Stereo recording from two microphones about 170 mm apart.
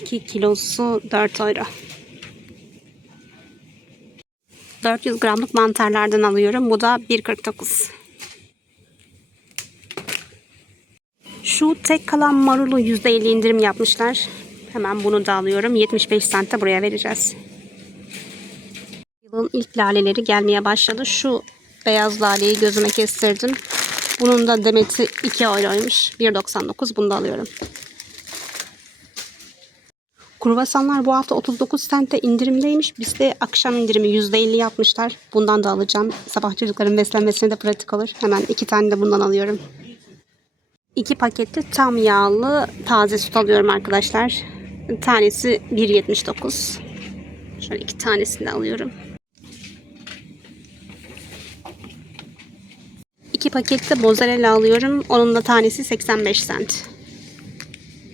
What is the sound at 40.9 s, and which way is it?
Speech, 20° right (ahead or behind).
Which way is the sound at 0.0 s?
30° right (ahead or behind).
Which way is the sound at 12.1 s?
10° left (ahead or behind).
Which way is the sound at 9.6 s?
20° right (ahead or behind).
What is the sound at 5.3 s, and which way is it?
Speech, 5° left (ahead or behind).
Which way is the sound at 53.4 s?
15° right (ahead or behind).